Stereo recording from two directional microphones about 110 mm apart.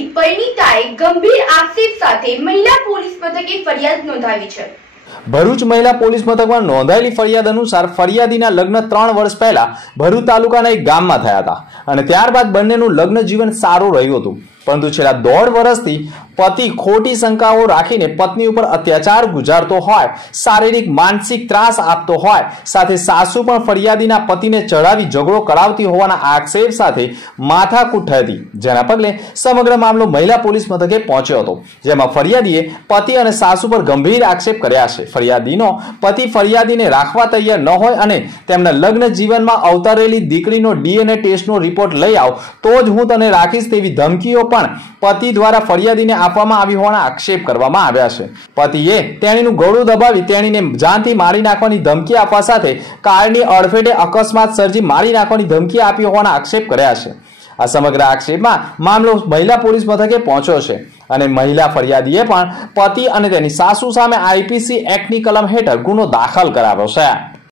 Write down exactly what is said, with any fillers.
પરિણીતાએ ગંભીર આક્ષેપ સાથે મહિલા પોલીસ મથકે ફરિયાદ નોંધાવી છે। ભરૂચ મહિલા પોલીસ મથકમાં નોંધાયેલી ફરિયાદ અનુસાર ફરિયાદીના લગ્ન ત્રણ વર્ષ પહેલા ભરૂચ તાલુકાના એક ગામમાં થયા હતા અને ત્યારબાદ બંનેનું લગ્ન જીવન સારું રહ્યું હતું, પરંતુ છેલ્લા દોઢ વર્ષથી પતિ ખોટી શંકાઓ રાખીને પત્ની ઉપર અત્યાચાર ગુજારતો હોય, શારીરિક માનસિક ત્રાસ આપતો હોય, સાથે સાસુ પણ ફરિયાદીના પતિને ચડાવી ઝઘડો કરાવતી હોવાના આક્ષેપ સાથે માથાકૂટ થઈ હતી, જેના પગલે સમગ્ર મામલો મહિલા પોલીસ મથકે પહોંચ્યો હતો, જેમાં ફરિયાદીએ પતિ અને સાસુ પર ગંભીર આક્ષેપ કર્યા છે। ફરિયાદીનો પતિ ફરિયાદીને રાખવા તૈયાર ન હોય અને તેમના લગ્ન જીવનમાં અવતરેલી દીકરીનો ડીએનએ ટેસ્ટનો રિપોર્ટ લઈ આવ તો જ હું તને રાખીશ તેવી ધમકીઓ પણ પતિ દ્વારા ફરિયાદીને આપવામાં આવી હોવાના આક્ષેપ કરવામાં આવ્યા છે। પતિએ તેણીનું ગળું દબાવી તેણીને જાનથી મારી નાખવાની ધમકી આપવા સાથે કારની અડફેટે અકસ્માત સર્જી મારી નાખવાની ધમકી આપી હોવાના આક્ષેપ કર્યા છે। આ સમગ્ર આક્ષેપમાં મામલો મહિલા પોલીસ મથકે પહોંચ્યો છે અને મહિલા ફરિયાદીએ પણ પતિ અને તેની સાસુ સામે આઈપીસી એક્ટની કલમ હેઠળ ગુનો દાખલ કરાવ્યો છે।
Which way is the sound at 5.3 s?
35° left (ahead or behind).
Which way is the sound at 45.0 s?
35° left (ahead or behind).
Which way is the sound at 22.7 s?
35° left (ahead or behind).